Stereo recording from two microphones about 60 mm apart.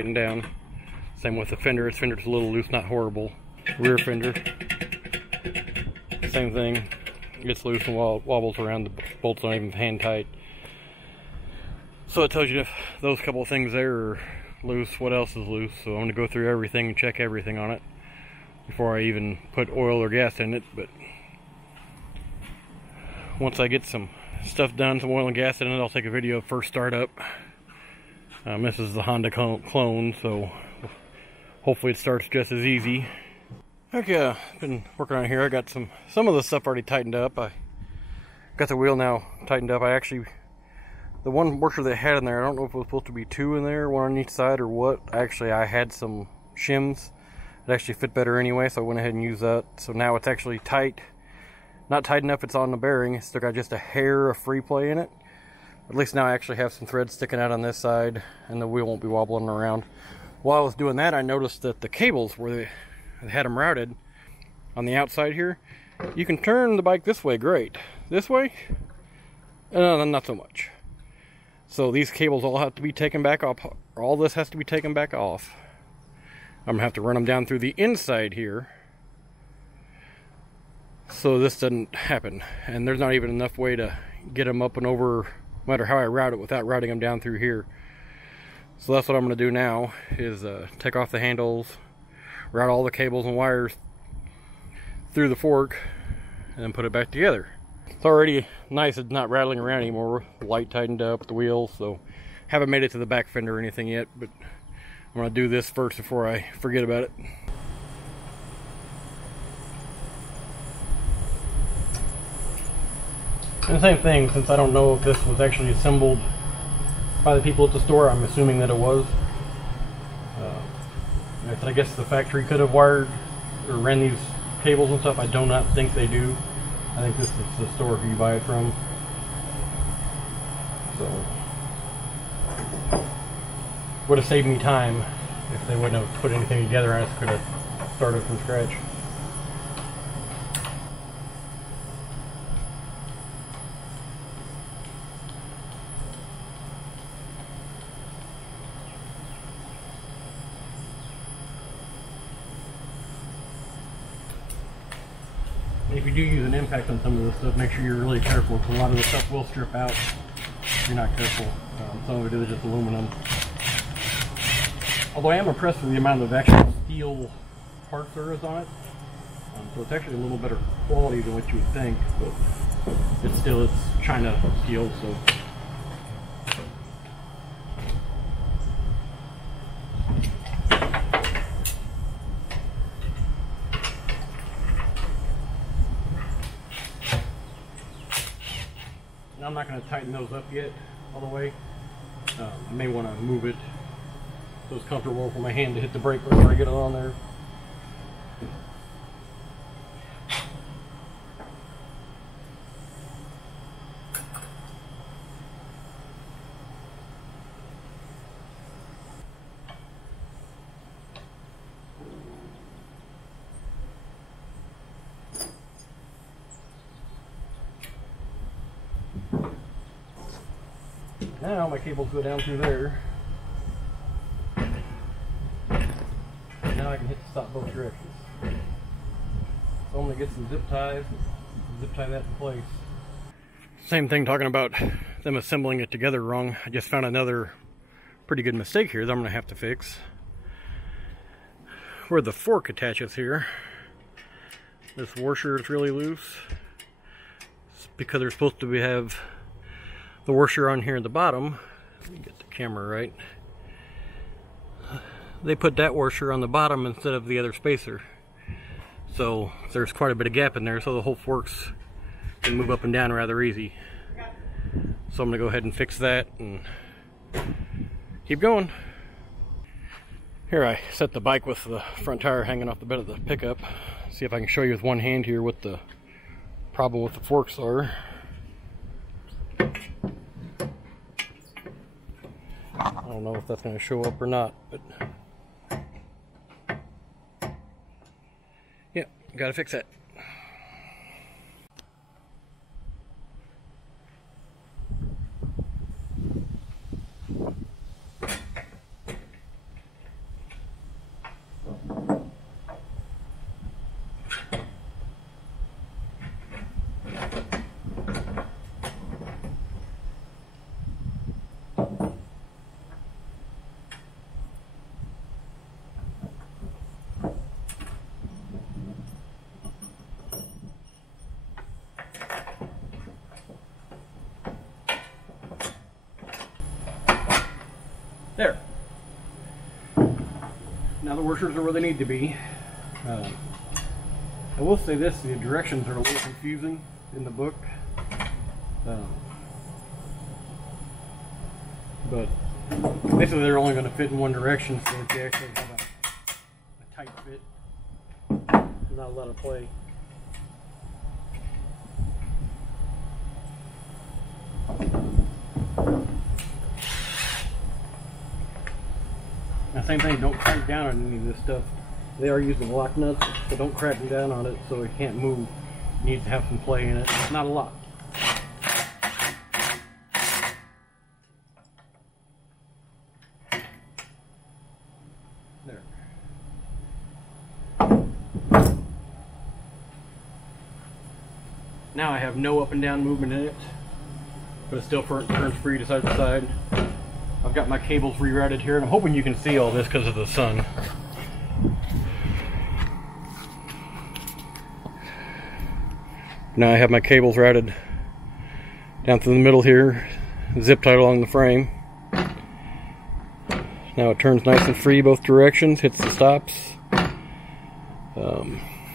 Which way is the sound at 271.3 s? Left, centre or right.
Centre.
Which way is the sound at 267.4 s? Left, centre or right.
Centre.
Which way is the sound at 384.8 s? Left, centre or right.
Centre.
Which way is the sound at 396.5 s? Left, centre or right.
Right.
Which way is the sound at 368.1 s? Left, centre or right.
Left.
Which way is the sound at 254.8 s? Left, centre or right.
Centre.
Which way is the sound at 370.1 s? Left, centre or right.
Left.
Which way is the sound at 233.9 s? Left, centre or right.
Right.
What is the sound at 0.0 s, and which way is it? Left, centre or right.
Speech, right.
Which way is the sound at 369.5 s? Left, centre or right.
Left.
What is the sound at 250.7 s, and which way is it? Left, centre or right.
Speech, centre.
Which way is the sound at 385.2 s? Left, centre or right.
Left.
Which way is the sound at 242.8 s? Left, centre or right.
Centre.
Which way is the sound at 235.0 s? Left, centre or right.
Right.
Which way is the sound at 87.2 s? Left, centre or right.
Centre.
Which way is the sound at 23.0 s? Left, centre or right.
Right.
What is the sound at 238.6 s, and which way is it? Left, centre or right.
Speech, centre.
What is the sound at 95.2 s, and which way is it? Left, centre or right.
Speech, centre.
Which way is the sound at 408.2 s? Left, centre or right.
Right.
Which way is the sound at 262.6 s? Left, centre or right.
Right.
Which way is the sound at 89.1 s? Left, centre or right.
Centre.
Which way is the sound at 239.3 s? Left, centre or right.
Centre.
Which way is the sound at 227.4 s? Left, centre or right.
Centre.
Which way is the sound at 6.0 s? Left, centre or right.
Right.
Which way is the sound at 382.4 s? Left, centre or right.
Centre.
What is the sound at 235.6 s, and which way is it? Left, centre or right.
Speech, right.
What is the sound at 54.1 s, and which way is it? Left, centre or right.
Speech, centre.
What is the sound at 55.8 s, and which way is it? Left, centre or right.
Speech, centre.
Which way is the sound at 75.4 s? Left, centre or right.
Centre.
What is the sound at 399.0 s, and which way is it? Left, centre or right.
Speech, right.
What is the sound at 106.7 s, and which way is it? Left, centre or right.
Speech, centre.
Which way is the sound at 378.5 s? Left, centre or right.
Left.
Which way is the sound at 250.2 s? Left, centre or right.
Centre.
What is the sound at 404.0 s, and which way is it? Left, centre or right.
Speech, right.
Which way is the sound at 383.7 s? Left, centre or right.
Centre.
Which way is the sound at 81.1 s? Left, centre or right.
Centre.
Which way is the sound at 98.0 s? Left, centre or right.
Right.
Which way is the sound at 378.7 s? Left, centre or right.
Centre.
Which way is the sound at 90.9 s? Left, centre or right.
Centre.